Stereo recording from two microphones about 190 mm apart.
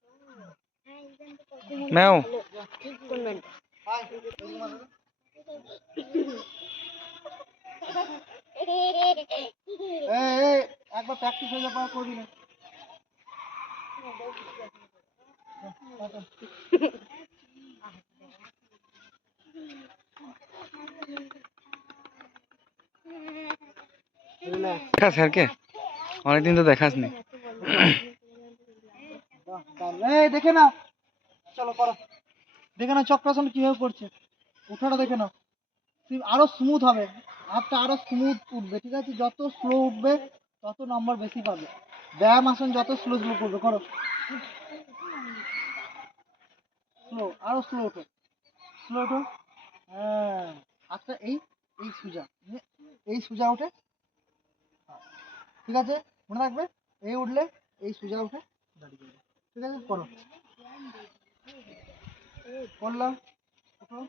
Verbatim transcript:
म्याऊ একবার প্র্যাকটিস হয়ে যাবার করবি না দেখাস স্যারকে অনেকদিন তো দেখাস নি দেখে না চলো করো দেখে না চক্রাসন কিভাবে করছে উঠাটা দেখে না আরো স্মুথ হবে হাতটা আরো স্মুথ উঠবে ঠিক আছে যত স্লো উঠবে তত নাম্বার বেশি পাবে ব্যায়াম আসন যত স্লো স্লো করবে করো স্লো আরো স্লো ওঠো স্লো ওঠো হ্যাঁ আচ্ছা এই এই সোজা এই সোজা ওঠে ঠিক আছে মনে রাখবে এই উঠলে এই সোজা উঠে দাঁড়িয়ে যাবে ঠিক আছে করো করলাম উঠো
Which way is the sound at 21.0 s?
25° right (ahead or behind).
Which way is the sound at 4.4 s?
15° right (ahead or behind).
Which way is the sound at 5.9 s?
35° left (ahead or behind).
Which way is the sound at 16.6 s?
35° left (ahead or behind).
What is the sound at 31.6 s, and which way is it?
A man's voice, 15° right (ahead or behind).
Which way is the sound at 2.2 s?
25° left (ahead or behind).